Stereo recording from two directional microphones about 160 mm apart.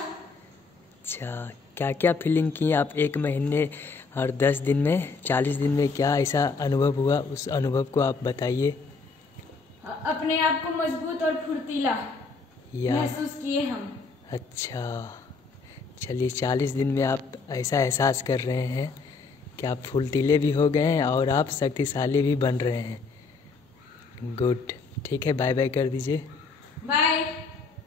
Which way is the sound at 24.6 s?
15° left (ahead or behind).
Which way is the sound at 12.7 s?
20° left (ahead or behind).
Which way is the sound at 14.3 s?
20° left (ahead or behind).